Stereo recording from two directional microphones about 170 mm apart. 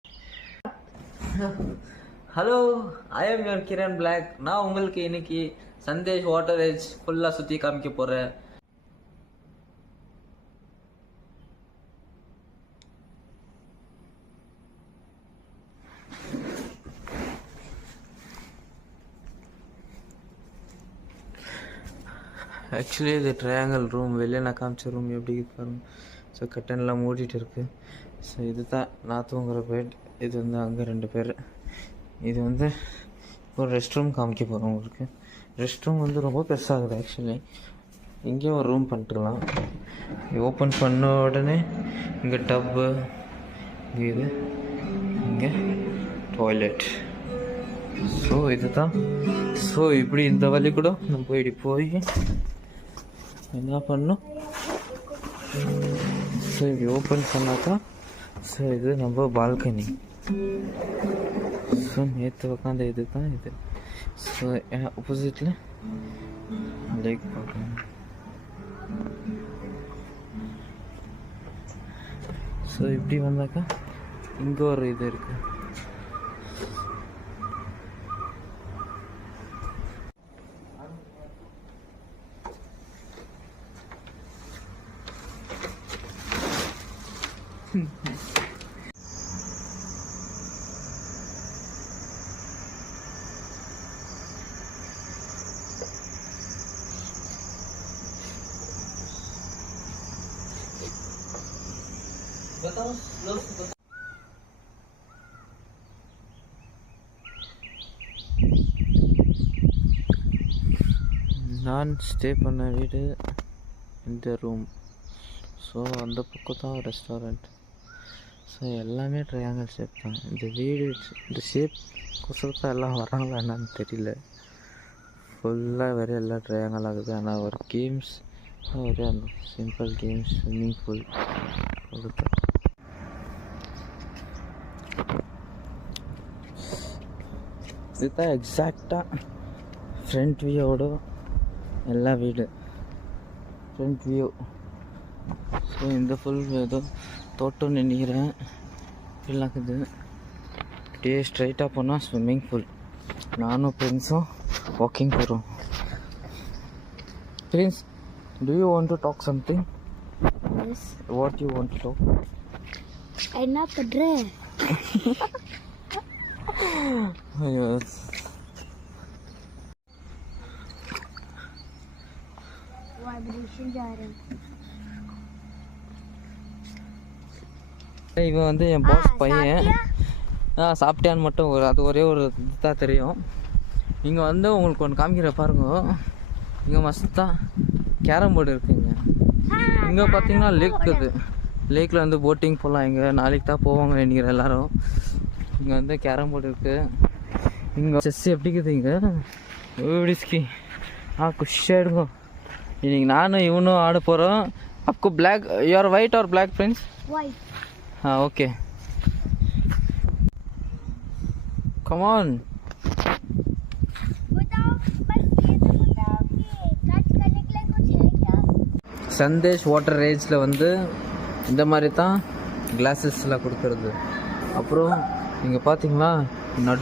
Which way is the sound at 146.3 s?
5° left (ahead or behind).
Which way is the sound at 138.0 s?
30° left (ahead or behind).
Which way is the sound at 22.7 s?
5° right (ahead or behind).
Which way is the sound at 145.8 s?
15° left (ahead or behind).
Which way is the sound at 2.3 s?
10° left (ahead or behind).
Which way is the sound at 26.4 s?
Centre (ahead or behind).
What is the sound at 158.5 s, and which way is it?
Speech, 20° left (ahead or behind).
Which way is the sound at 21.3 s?
15° left (ahead or behind).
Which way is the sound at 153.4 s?
10° left (ahead or behind).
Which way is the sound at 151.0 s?
15° left (ahead or behind).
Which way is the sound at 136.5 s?
25° left (ahead or behind).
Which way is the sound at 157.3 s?
25° left (ahead or behind).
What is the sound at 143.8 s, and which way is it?
Speech, 30° left (ahead or behind).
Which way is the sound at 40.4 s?
20° left (ahead or behind).